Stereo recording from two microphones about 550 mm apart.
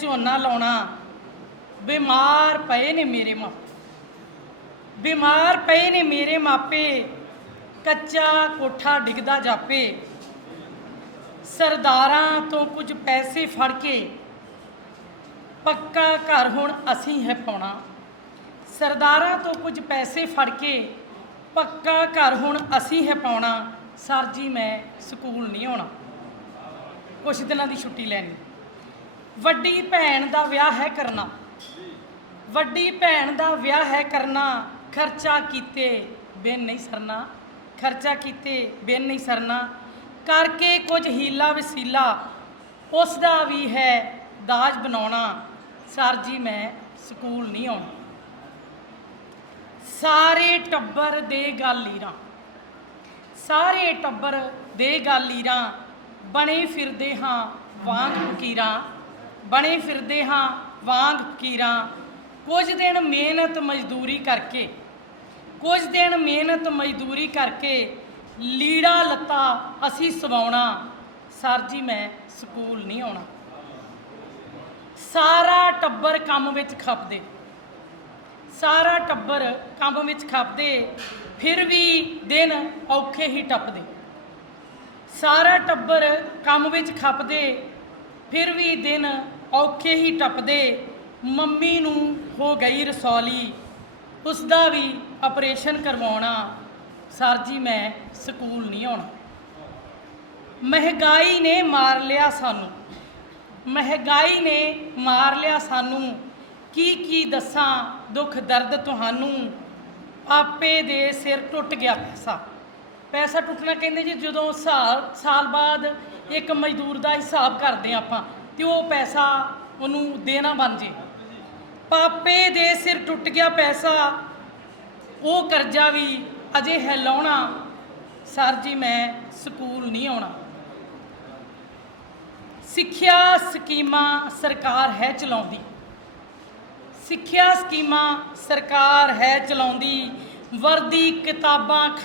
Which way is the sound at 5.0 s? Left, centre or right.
Left.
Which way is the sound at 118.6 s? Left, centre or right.
Left.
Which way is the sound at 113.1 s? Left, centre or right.
Left.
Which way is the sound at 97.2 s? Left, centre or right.
Left.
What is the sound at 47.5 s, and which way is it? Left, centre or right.
A man's voice, left.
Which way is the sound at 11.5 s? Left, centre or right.
Left.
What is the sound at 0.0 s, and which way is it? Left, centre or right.
A woman's voice, left.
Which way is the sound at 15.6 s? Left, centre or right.
Left.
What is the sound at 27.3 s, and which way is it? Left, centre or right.
A woman's voice, left.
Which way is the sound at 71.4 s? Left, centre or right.
Left.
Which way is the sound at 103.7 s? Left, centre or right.
Left.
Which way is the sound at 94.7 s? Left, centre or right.
Left.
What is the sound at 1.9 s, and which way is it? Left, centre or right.
A woman's voice, left.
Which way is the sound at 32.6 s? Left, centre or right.
Left.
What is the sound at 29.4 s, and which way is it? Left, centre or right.
A woman's voice, left.